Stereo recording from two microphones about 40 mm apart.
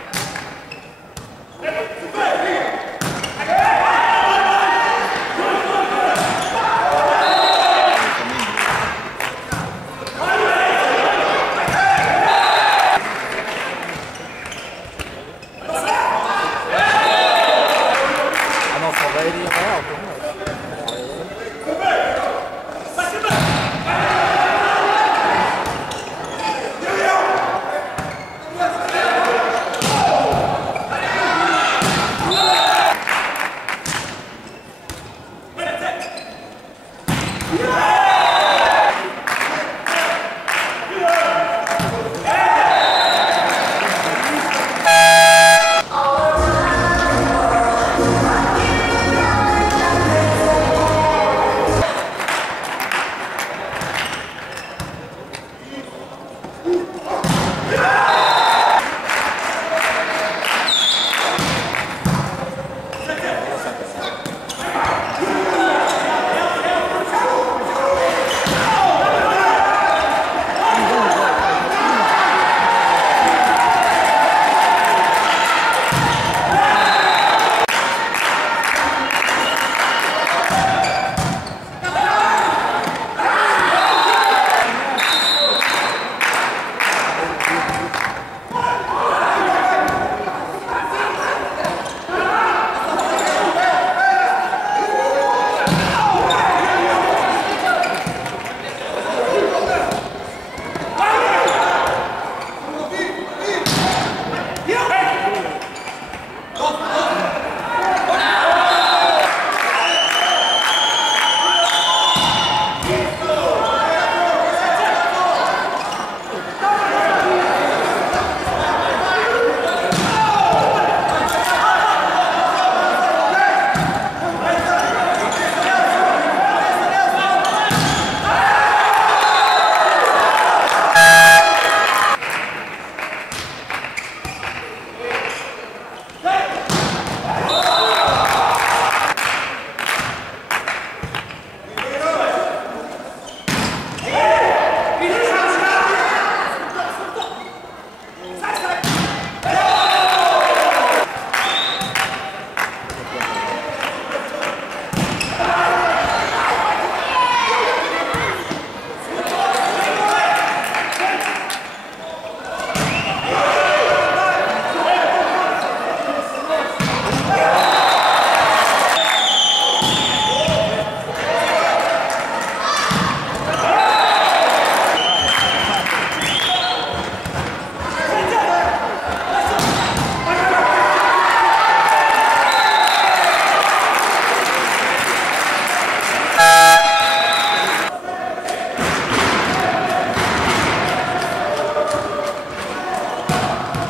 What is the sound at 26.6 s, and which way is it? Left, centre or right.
Basketball bounce, centre.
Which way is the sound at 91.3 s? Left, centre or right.
Centre.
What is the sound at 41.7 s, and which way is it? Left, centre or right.
Music, centre.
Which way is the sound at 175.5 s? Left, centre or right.
Centre.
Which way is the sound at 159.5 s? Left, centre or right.
Centre.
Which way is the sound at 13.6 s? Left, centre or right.
Centre.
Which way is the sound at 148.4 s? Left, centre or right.
Centre.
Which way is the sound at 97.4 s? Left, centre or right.
Centre.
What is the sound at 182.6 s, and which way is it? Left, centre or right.
Applause, centre.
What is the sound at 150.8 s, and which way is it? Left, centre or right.
Applause, centre.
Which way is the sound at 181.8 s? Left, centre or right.
Centre.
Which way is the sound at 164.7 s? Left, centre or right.
Centre.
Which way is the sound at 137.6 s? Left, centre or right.
Centre.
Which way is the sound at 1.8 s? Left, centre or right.
Centre.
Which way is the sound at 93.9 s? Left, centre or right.
Centre.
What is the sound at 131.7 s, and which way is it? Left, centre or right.
Music, centre.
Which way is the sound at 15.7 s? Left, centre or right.
Centre.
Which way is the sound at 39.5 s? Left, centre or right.
Centre.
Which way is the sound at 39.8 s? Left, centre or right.
Centre.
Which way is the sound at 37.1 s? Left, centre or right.
Centre.